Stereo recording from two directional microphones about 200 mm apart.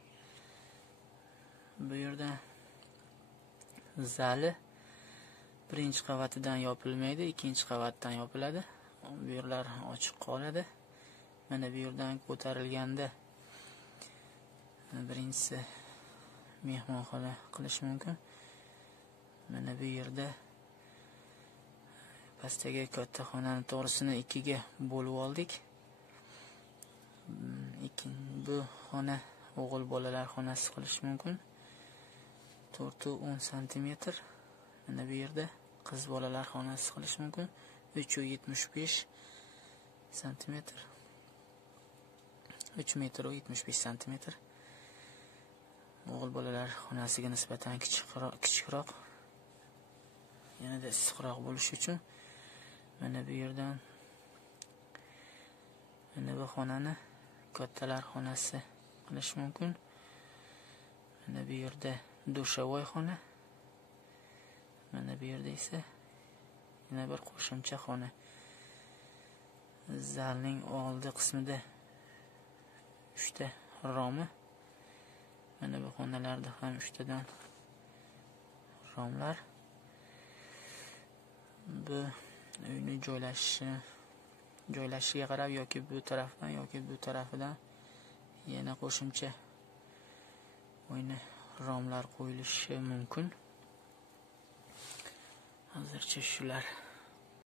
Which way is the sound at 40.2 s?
15° right (ahead or behind).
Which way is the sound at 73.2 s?
10° right (ahead or behind).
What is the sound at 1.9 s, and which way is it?
Speech, 10° right (ahead or behind).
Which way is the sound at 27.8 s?
15° right (ahead or behind).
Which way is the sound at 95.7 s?
10° right (ahead or behind).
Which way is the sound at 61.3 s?
5° right (ahead or behind).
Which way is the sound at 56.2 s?
10° right (ahead or behind).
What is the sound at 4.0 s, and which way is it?
Speech, 10° right (ahead or behind).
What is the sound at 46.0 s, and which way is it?
Speech, 15° right (ahead or behind).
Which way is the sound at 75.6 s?
5° right (ahead or behind).